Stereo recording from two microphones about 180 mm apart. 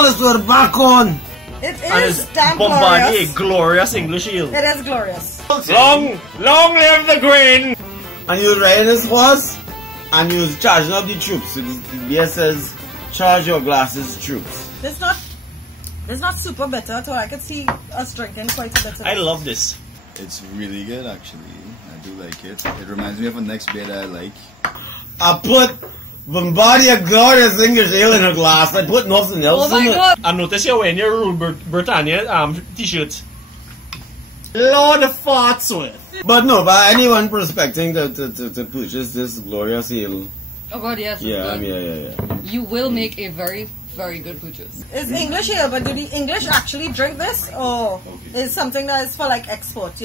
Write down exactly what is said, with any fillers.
We're back on. It is damn Bombardier, glorious. glorious English eel. It is glorious. Long, long live the Queen! And he was riding his horse, and he was charging up the troops. So the B S says, charge your glasses, troops. It's not, it's not super bitter at all. I could see us drinking quite a bit of it. I love this. It's really good, actually. I do like it. It reminds me of a next beer that I like. I put Bombardier glorious English ale in a glass. I put nothing else oh in it. I noticed you're wearing your Rule Britannia um, t-shirts. Lord of farts with. But no, by anyone prospecting to, to, to, to purchase this glorious ale. Oh god, yes. Yeah, um, yeah, yeah, yeah. You will make a very, very good purchase. It's English ale, but do the English actually drink this? Or is something that is for like export?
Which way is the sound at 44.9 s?
10° left (ahead or behind).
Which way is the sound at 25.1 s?
15° left (ahead or behind).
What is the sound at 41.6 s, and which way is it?
A man's voice, 15° left (ahead or behind).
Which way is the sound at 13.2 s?
10° left (ahead or behind).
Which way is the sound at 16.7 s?
15° left (ahead or behind).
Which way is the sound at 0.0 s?
15° left (ahead or behind).